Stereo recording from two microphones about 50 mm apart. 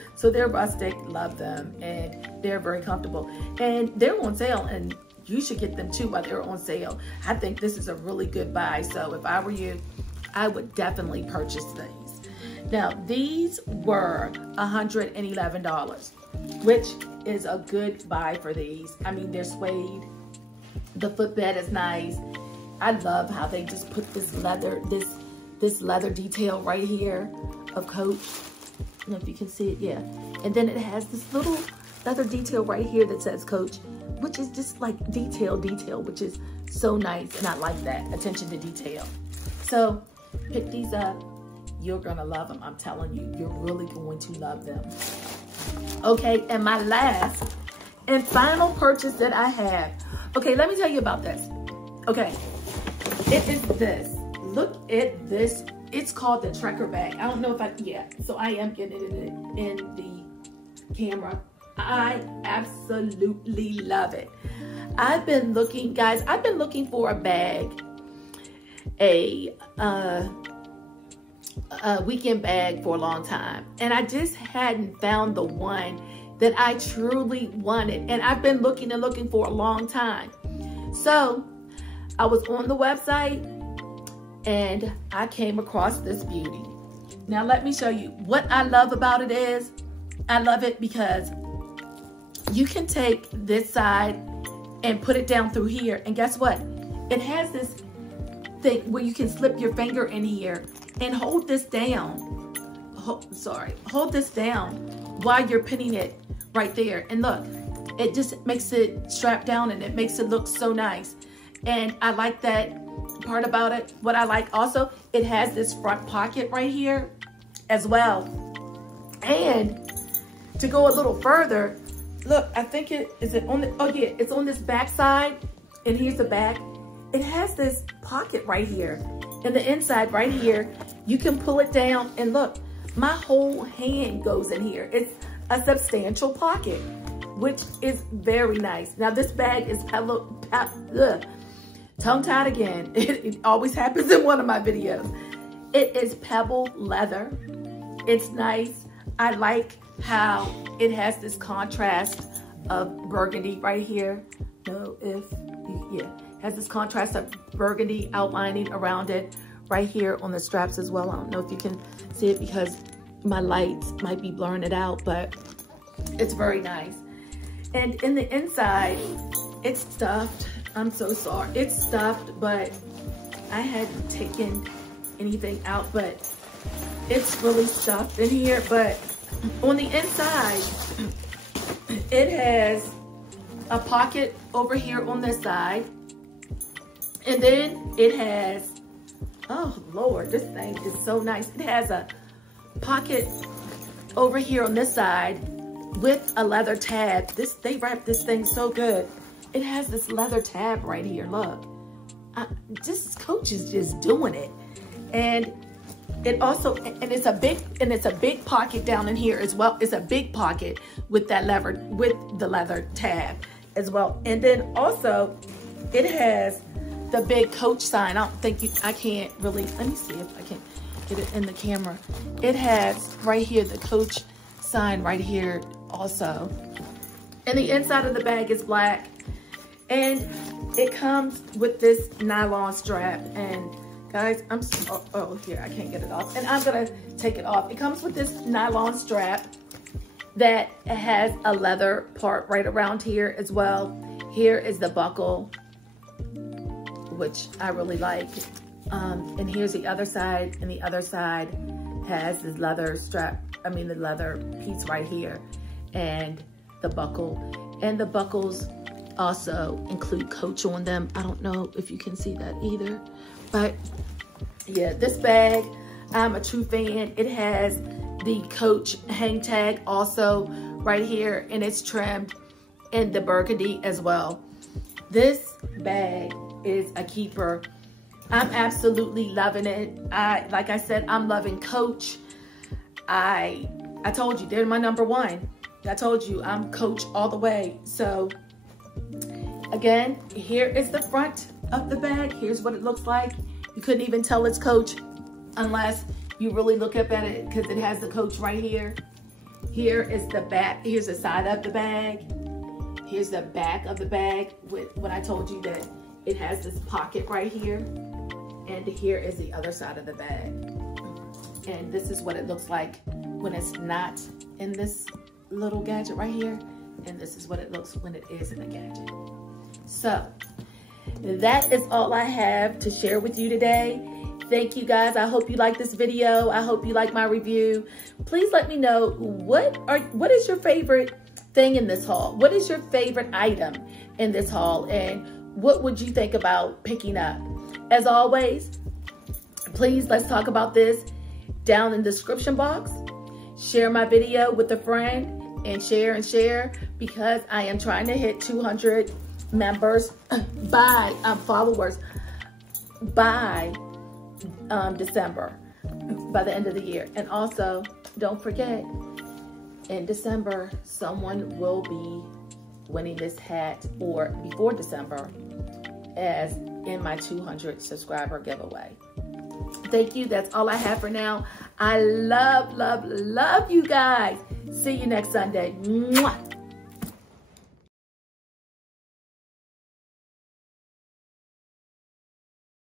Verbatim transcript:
So they're rustic, love them, and they're very comfortable. And they're on sale, and you should get them too while they're on sale. I think this is a really good buy. So if I were you, I would definitely purchase these. Now, these were one hundred eleven dollars, which is a good buy for these. I mean, they're suede. The footbed is nice. I love how they just put this leather, this this leather detail right here of Coach. I don't know if you can see it, yeah. And then it has this little leather detail right here that says Coach, which is just like detail, detail, which is so nice. And I like that, attention to detail. So pick these up. You're gonna love them. I'm telling you, you're really going to love them. Okay, and my last and final purchase that I have. Okay, let me tell you about this. Okay, it is this. Look at this. It's called the Trekker bag. I don't know if I, yeah, so I am getting it in, in the camera. I absolutely love it. I've been looking, guys, I've been looking for a bag, a, uh, a weekend bag for a long time. And I just hadn't found the one that I truly wanted. And I've been looking and looking for a long time. So I was on the website and I came across this beauty. Now let me show you what I love about it is, I love it because you can take this side and put it down through here. And guess what? It has this thing where you can slip your finger in here and hold this down. Hold, sorry, hold this down while you're pinning it right there. And look, it just makes it strap down and it makes it look so nice. And I like that part about it. What I like also, it has this front pocket right here as well. And to go a little further, look, I think it, is it on the, oh yeah, it's on this back side. And here's the back. It has this pocket right here. And the inside right here, you can pull it down and look, my whole hand goes in here. It's a substantial pocket, which is very nice. Now this bag is, I look, ugh, tongue-tied again. It, it always happens in one of my videos. It is pebble leather. It's nice. I like how it has this contrast of burgundy right here. No, if, yeah, has this contrast of burgundy outlining around it right here on the straps as well. I don't know if you can see it because my lights might be blurring it out, but it's very nice. And in the inside, it's stuffed. I'm so sorry. It's stuffed, but I hadn't taken anything out, but it's really stuffed in here. But on the inside, it has a pocket over here on this side. And then it has, oh Lord, this thing is so nice. It has a pocket over here on this side with a leather tab. This, they wrap this thing so good. It has this leather tab right here, look. I, this Coach is just doing it. And it also, and it's a big, and it's a big pocket down in here as well. It's a big pocket with that leather, with the leather tab as well. And then also it has the big Coach sign. I don't think you, I can't really, let me see if I can get it in the camera. It has right here, the Coach sign right here also. And the inside of the bag is black. And it comes with this nylon strap. And guys, I'm, oh, oh, here, I can't get it off. And I'm gonna take it off. It comes with this nylon strap that has a leather part right around here as well. Here is the buckle, which I really like. Um, and here's the other side, and the other side has this leather strap, I mean the leather piece right here, and the buckle. And the buckles also include Coach on them. I don't know if you can see that either, but yeah, this bag, I'm a true fan. It has the Coach hang tag also right here, and it's trimmed in the burgundy as well. This bag is a keeper. I'm absolutely loving it. I, like I said, I'm loving Coach. I, I told you, they're my number one. I told you, I'm Coach all the way. So again, here is the front of the bag. Here's what it looks like. You couldn't even tell it's Coach unless you really look up at it, because it has the Coach right here. Here is the back. Here's the side of the bag. Here's the back of the bag with what I told you, that it has this pocket right here. And here is the other side of the bag. And this is what it looks like when it's not in this little gadget right here. And this is what it looks when it is in a gadget. So that is all I have to share with you today. Thank you guys. I hope you like this video. I hope you like my review. Please let me know, what are what is your favorite thing in this haul? What is your favorite item in this haul? And what would you think about picking up? As always, please let's talk about this down in the description box. Share my video with a friend, and share and share, because I am trying to hit two hundred members by um, followers by um, December, by the end of the year. And also, don't forget, in December, someone will be winning this hat, or before December, as in my two hundred subscriber giveaway. Thank you. That's all I have for now. I love, love, love you guys. See you next Sunday. Mwah.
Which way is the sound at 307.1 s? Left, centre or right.
Left.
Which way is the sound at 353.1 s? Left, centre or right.
Left.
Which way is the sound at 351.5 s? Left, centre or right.
Left.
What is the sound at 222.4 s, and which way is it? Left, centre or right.
Speech, centre.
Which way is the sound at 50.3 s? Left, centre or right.
Left.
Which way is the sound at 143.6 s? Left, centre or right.
Centre.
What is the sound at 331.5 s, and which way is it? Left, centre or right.
Speech, left.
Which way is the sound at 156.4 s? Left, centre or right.
Left.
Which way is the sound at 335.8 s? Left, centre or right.
Left.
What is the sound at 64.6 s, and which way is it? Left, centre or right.
Music, centre.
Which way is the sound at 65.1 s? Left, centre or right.
Centre.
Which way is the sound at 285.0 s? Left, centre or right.
Centre.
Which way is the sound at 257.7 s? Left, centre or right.
Left.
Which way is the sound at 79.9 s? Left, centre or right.
Centre.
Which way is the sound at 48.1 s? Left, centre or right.
Left.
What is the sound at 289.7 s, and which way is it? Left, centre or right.
Speech, left.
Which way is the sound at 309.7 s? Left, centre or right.
Left.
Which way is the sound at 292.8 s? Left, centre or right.
Right.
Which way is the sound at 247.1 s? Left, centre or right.
Left.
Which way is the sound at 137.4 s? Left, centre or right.
Left.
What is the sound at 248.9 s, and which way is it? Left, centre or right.
A woman's voice, centre.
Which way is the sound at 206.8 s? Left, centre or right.
Left.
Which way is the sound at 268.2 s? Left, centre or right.
Left.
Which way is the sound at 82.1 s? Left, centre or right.
Left.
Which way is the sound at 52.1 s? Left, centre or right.
Left.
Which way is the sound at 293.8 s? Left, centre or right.
Centre.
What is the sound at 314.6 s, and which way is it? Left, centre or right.
Speech, centre.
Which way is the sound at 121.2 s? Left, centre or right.
Centre.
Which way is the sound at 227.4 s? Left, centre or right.
Left.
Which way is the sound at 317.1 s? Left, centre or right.
Centre.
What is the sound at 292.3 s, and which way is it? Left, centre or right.
Speech, right.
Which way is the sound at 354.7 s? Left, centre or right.
Left.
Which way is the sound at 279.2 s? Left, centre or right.
Left.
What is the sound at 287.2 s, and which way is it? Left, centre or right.
A woman's voice, centre.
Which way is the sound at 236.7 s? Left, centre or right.
Left.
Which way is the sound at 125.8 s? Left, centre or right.
Left.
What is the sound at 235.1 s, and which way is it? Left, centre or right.
Speech, left.